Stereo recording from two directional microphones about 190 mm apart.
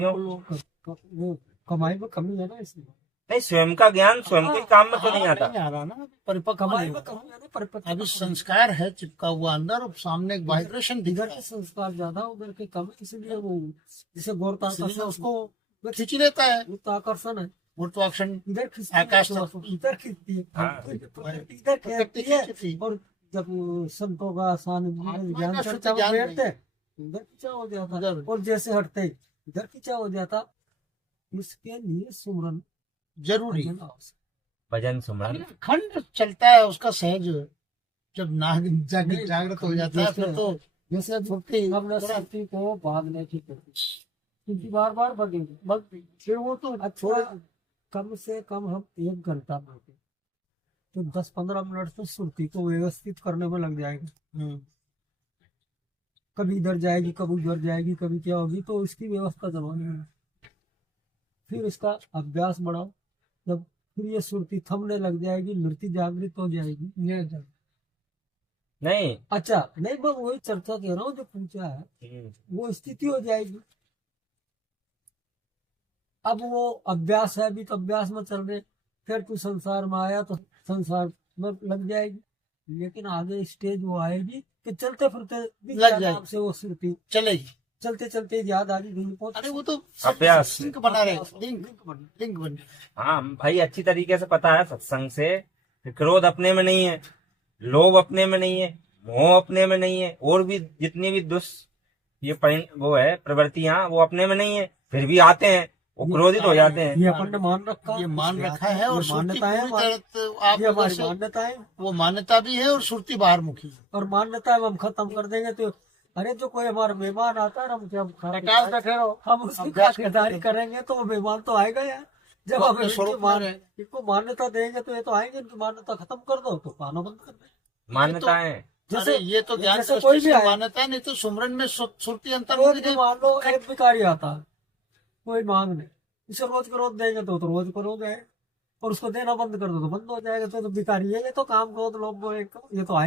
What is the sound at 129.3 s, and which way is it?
Speech, 5° left (ahead or behind).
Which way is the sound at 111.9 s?
5° left (ahead or behind).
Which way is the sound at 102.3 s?
10° left (ahead or behind).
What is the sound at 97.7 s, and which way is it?
Speech, 10° left (ahead or behind).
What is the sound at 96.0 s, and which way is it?
Speech, 10° left (ahead or behind).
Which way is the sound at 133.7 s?
20° right (ahead or behind).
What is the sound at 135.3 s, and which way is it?
Speech, 20° right (ahead or behind).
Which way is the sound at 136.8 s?
15° right (ahead or behind).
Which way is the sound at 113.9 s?
15° right (ahead or behind).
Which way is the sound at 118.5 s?
5° left (ahead or behind).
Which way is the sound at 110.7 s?
20° right (ahead or behind).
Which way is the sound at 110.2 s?
5° left (ahead or behind).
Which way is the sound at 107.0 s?
20° right (ahead or behind).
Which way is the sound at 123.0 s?
20° right (ahead or behind).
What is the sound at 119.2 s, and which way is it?
Speech, 15° right (ahead or behind).